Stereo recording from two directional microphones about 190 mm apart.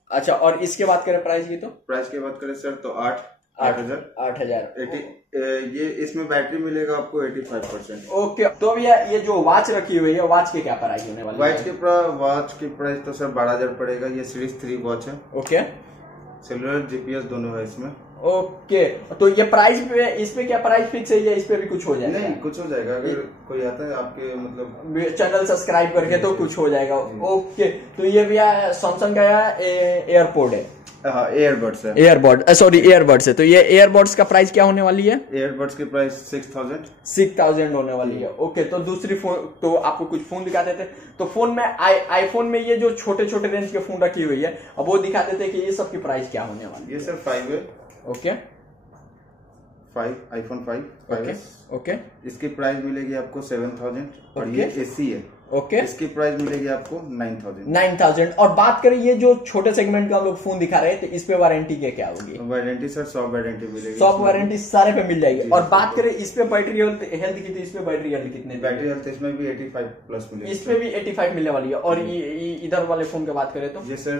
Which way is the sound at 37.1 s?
45° left (ahead or behind).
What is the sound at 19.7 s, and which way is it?
A man's voice, 10° left (ahead or behind).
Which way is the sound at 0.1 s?
40° left (ahead or behind).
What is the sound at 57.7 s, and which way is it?
Speech, 45° left (ahead or behind).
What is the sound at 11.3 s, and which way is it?
Speech, 10° right (ahead or behind).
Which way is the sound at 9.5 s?
15° left (ahead or behind).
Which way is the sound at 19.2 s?
25° left (ahead or behind).